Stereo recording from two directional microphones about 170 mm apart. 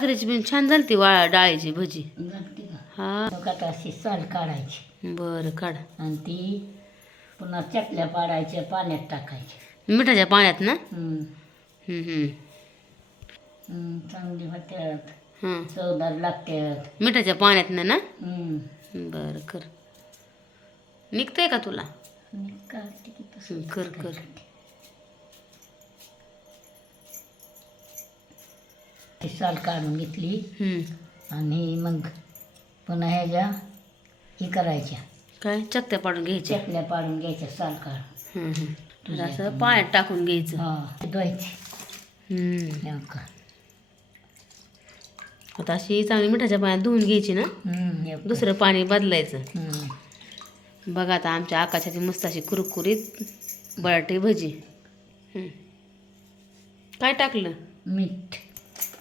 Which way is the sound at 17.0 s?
5° right (ahead or behind).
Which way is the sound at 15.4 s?
5° right (ahead or behind).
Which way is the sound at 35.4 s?
Centre (ahead or behind).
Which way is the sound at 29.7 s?
15° right (ahead or behind).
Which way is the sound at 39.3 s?
5° left (ahead or behind).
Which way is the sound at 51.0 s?
Centre (ahead or behind).